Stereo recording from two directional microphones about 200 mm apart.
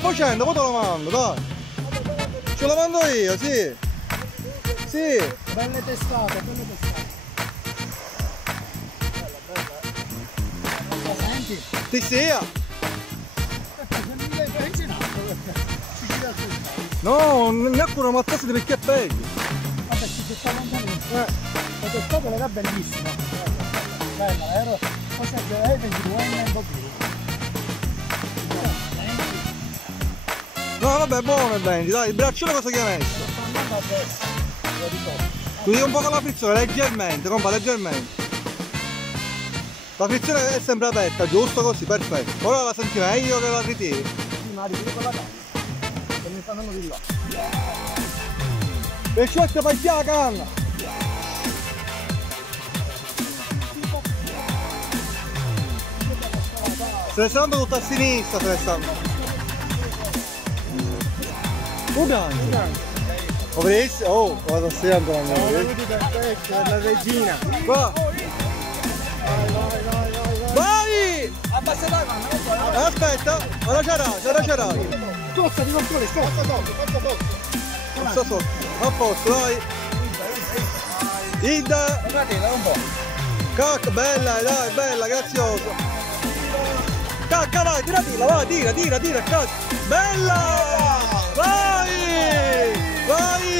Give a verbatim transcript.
Poi scendo, poi te lo mando, dai. Ce lo mando io, sì. Sì. Belle testate, belle testate. Bella, bella. Senti? Ti sia. No, neanche una mazzata di perché è peggio. Vabbè, ci sta lontanissimo. Eh. La testata era bellissima. Bella, ero... Poi c'è il ventidue e un po' più. No, vabbè, è buono il venti, dai, il bracciolo cosa che hai messo? Sto andando a destra, lo ricordo. Tu dico un po' con la frizione, leggermente, compa, leggermente. La frizione è sempre aperta, giusto così, perfetto. Ora la senti meglio che la ritiri? Sì, ma ritiri con la canna. Che mi sta andando di là. Pesciotto, fai via la canna! Se ne sta andando tutta a sinistra, se ne sta andando. Un gancio. Ho preso? Oh, vado sempre a me. Perfetto, è la regina. Qua. Vai, vai, vai, vai. Vai! Abbassa la mano. Aspetta, ora c'era, ora c'era. Scossa di controllo, scossa sotto, scossa sotto. Scossa sotto. A posto, dai. Ida. Guardatela un po'. Cacca, bella, dai, bella, graziosa. Cacca, vai, tira, tira, vai, tira, tira, tira, cacca. Bella! Vai! Vai!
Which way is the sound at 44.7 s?
Centre (ahead or behind).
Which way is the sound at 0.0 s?
Centre (ahead or behind).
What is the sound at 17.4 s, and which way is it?
Speech, 15° left (ahead or behind).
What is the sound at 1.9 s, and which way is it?
Music, 5° left (ahead or behind).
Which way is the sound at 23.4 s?
Centre (ahead or behind).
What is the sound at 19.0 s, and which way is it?
Music, centre (ahead or behind).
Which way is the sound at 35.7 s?
Centre (ahead or behind).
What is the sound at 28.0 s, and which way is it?
Music, centre (ahead or behind).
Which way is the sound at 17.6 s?
5° left (ahead or behind).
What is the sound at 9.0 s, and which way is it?
Music, centre (ahead or behind).